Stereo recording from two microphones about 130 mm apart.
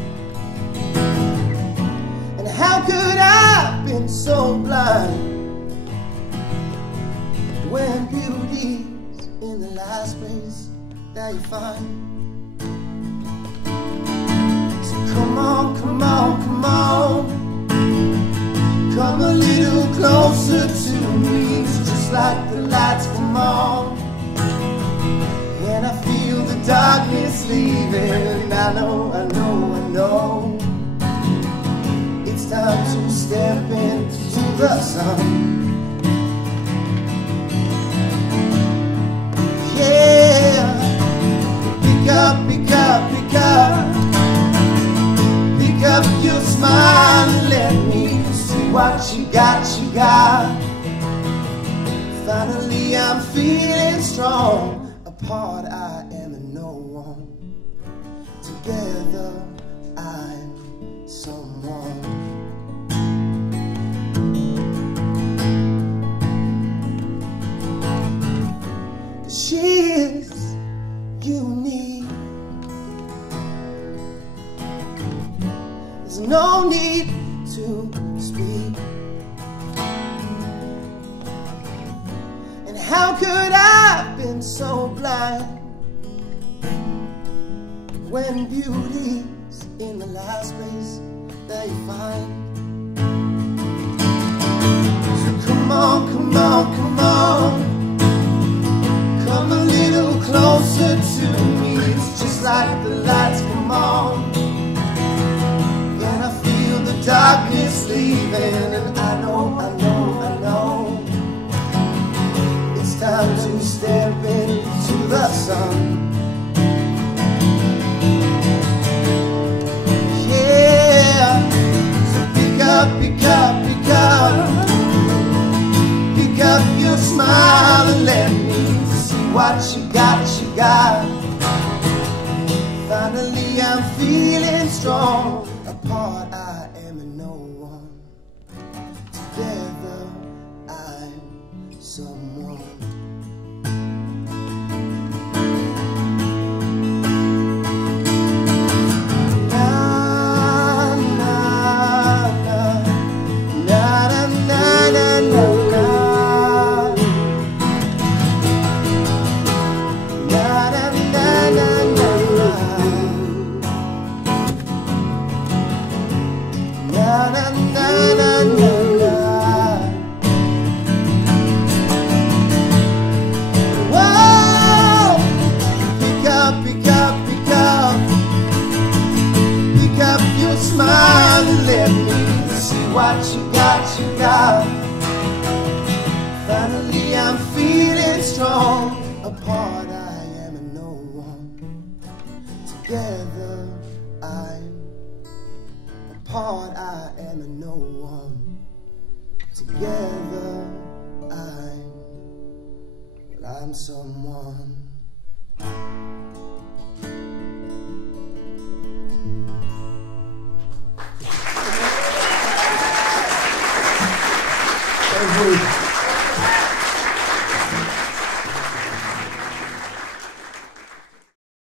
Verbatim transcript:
And how could I have been so blind when beauty's in the last place that you find? So come on, come on, come on, come a little closer to me, just like the lights come on. And I feel the darkness leaving. I know, I know, I know. It's time to step into the sun. Yeah. Pick up, pick up, pick up. Pick up your smile and let me see what you got, you got. Finally I'm feeling strong. Apart I am and no one. Together I'm someone. She is unique. There's no need to speak. And how could I have been so blind when beauty's in the last place that you find? So come on, come on, come on, come a little closer to me. It's just like the lights come on, and I feel the darkness leaving. And I know, I know, I know, it's time to step into the sun. Yeah, so pick up, pick up, pick up, pick up your smile and let me see what you got, you got. Finally I'm feeling strong. Apart I am and no one. Together I'm someone. Smile and let me see what you got, you got. Finally I'm feeling strong. Apart I am and no one. Together I'm apart I am and no one. Together I'm, well, I'm someone. Thank you.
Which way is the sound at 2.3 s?
30° right (ahead or behind).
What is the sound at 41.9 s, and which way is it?
Music, 30° right (ahead or behind).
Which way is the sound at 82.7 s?
30° right (ahead or behind).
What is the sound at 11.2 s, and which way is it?
Music, 30° right (ahead or behind).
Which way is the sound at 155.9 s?
25° right (ahead or behind).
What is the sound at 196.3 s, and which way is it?
Music, 30° right (ahead or behind).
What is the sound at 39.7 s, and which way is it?
Music, 25° right (ahead or behind).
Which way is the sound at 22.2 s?
25° right (ahead or behind).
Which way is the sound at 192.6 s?
30° right (ahead or behind).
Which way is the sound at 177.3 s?
25° right (ahead or behind).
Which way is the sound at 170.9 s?
15° right (ahead or behind).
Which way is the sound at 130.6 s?
25° right (ahead or behind).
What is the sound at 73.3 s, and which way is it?
Music, 20° right (ahead or behind).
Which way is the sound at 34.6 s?
25° right (ahead or behind).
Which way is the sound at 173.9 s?
30° right (ahead or behind).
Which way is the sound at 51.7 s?
60° left (ahead or behind).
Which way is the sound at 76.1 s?
25° right (ahead or behind).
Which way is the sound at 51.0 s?
15° right (ahead or behind).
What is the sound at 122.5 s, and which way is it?
Music, 30° right (ahead or behind).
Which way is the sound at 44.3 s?
20° right (ahead or behind).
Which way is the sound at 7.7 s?
30° right (ahead or behind).